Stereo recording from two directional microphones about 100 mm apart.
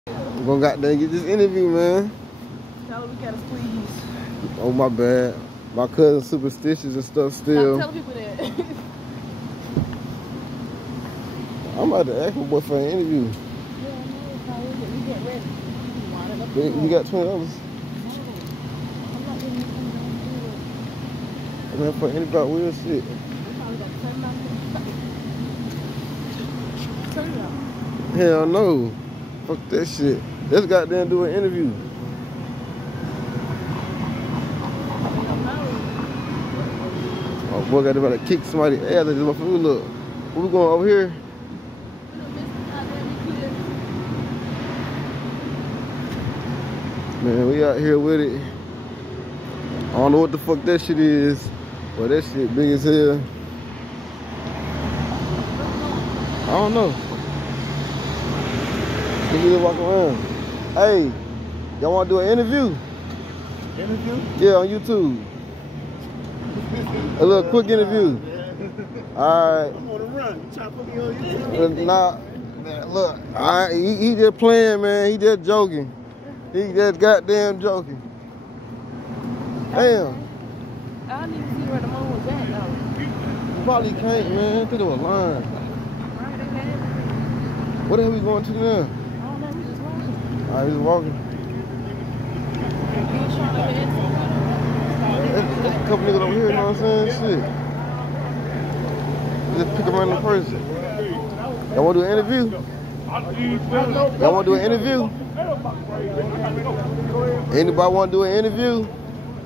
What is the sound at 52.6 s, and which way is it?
Speech, 45° right (ahead or behind).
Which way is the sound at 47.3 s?
Centre (ahead or behind).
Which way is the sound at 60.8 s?
30° right (ahead or behind).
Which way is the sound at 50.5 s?
15° right (ahead or behind).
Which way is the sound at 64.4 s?
20° right (ahead or behind).